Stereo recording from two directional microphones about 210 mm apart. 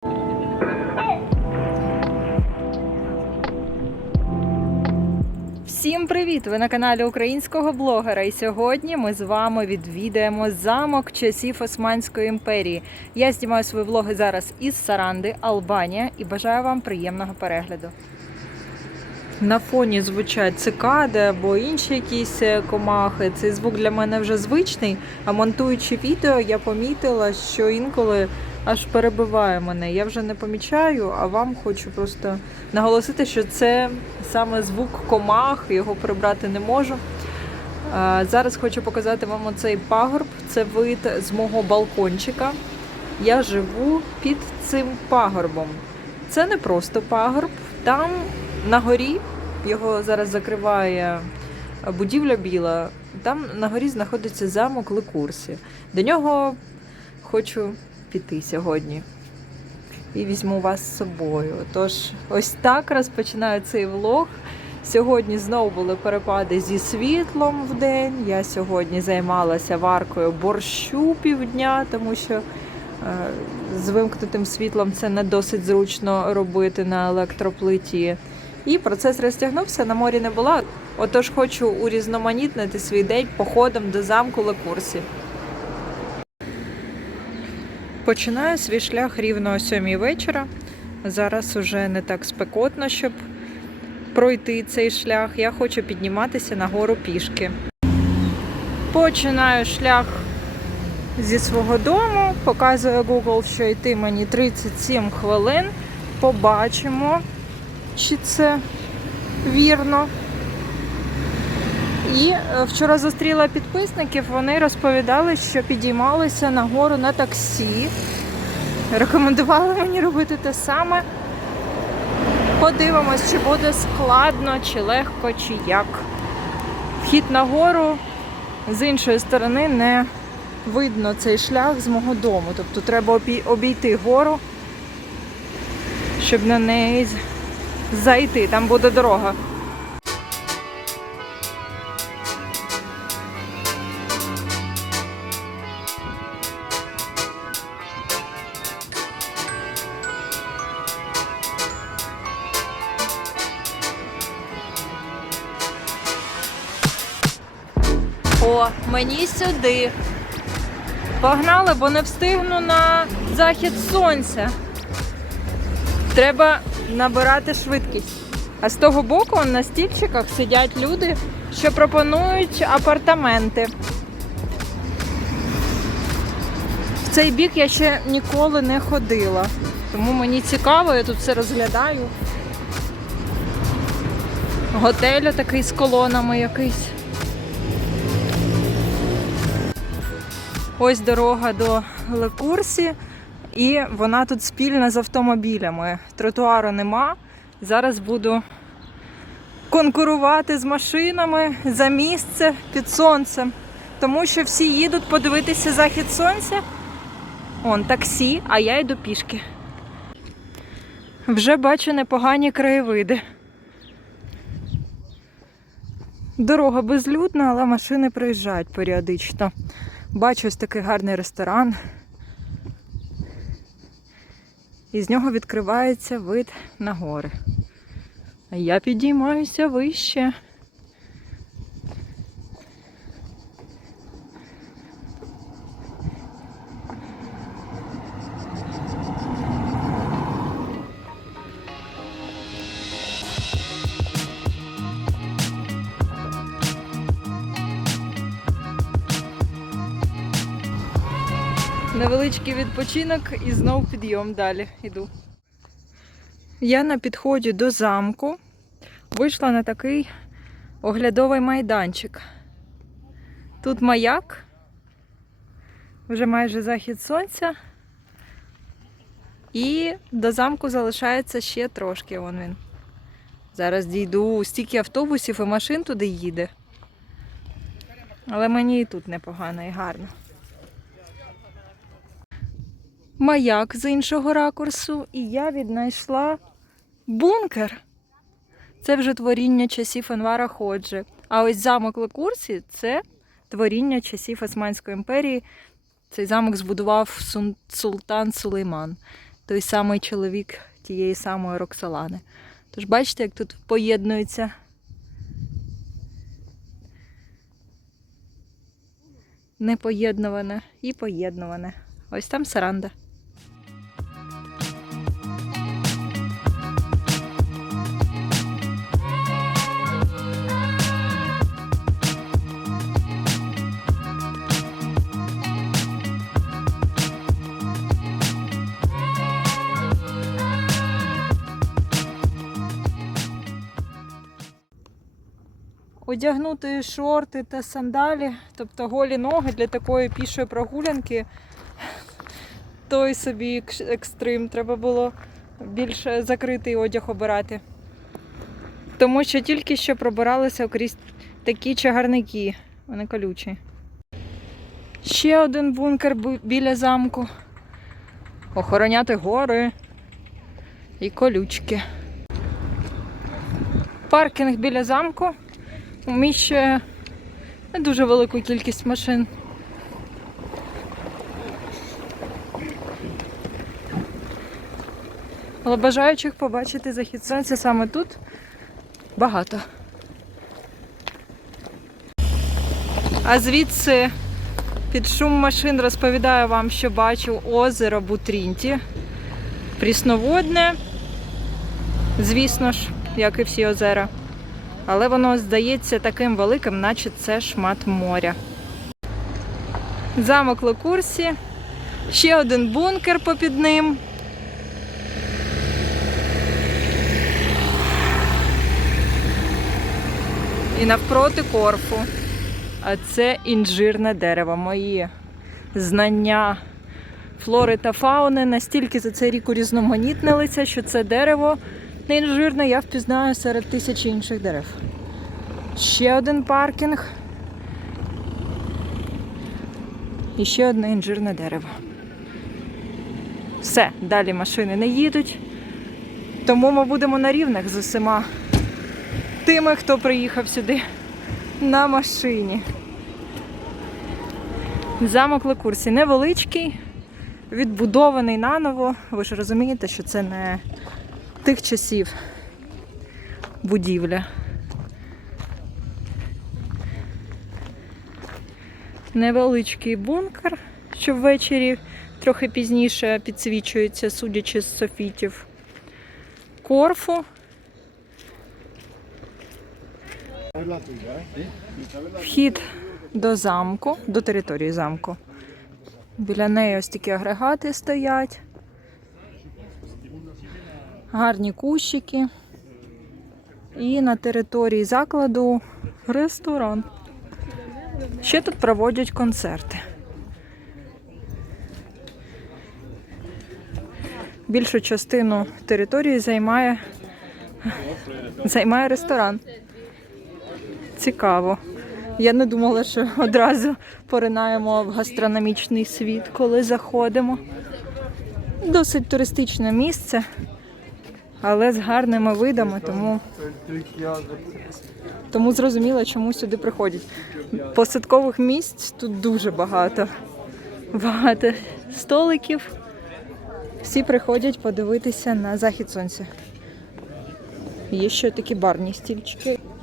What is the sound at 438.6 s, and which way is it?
Vehicle, 50° left (ahead or behind).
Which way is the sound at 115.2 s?
15° right (ahead or behind).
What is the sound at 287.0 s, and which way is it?
Speech, centre (ahead or behind).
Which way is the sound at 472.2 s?
10° right (ahead or behind).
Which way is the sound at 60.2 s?
10° right (ahead or behind).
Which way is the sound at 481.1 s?
20° right (ahead or behind).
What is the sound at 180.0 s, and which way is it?
Speech, centre (ahead or behind).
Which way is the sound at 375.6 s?
Centre (ahead or behind).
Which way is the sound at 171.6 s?
Centre (ahead or behind).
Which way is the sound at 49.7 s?
10° right (ahead or behind).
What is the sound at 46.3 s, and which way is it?
Speech, centre (ahead or behind).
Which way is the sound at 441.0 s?
20° left (ahead or behind).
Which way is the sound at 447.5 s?
10° right (ahead or behind).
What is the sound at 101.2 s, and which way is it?
Speech, 15° right (ahead or behind).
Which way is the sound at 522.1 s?
10° left (ahead or behind).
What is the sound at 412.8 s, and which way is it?
Speech, centre (ahead or behind).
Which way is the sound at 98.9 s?
5° right (ahead or behind).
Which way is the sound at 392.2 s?
5° right (ahead or behind).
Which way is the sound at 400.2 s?
5° right (ahead or behind).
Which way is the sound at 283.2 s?
Centre (ahead or behind).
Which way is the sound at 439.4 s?
15° right (ahead or behind).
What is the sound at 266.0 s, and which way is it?
Speech, 5° right (ahead or behind).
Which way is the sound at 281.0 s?
55° left (ahead or behind).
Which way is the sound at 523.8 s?
15° right (ahead or behind).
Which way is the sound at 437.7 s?
15° right (ahead or behind).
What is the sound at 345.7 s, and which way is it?
Speech, 5° right (ahead or behind).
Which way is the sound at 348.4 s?
60° right (ahead or behind).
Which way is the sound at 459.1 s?
5° right (ahead or behind).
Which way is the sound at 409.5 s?
50° left (ahead or behind).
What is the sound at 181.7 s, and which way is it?
Speech, 25° right (ahead or behind).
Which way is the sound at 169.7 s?
10° right (ahead or behind).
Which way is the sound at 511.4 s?
10° right (ahead or behind).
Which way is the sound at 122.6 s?
15° right (ahead or behind).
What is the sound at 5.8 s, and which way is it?
Speech, 5° right (ahead or behind).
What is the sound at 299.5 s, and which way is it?
Speech, centre (ahead or behind).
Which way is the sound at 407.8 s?
5° right (ahead or behind).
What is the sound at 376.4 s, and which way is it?
Speech, 10° right (ahead or behind).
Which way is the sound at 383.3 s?
5° right (ahead or behind).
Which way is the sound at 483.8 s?
25° right (ahead or behind).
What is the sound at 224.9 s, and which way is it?
Speech, 10° right (ahead or behind).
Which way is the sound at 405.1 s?
50° right (ahead or behind).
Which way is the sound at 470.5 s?
45° right (ahead or behind).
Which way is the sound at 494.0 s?
10° right (ahead or behind).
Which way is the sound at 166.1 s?
Centre (ahead or behind).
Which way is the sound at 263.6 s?
5° right (ahead or behind).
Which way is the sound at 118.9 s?
10° right (ahead or behind).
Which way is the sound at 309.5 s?
Centre (ahead or behind).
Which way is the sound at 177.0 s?
15° right (ahead or behind).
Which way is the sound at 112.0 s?
20° right (ahead or behind).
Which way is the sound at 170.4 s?
25° right (ahead or behind).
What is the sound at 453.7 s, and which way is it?
Speech, 10° right (ahead or behind).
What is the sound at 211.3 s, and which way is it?
Speech, centre (ahead or behind).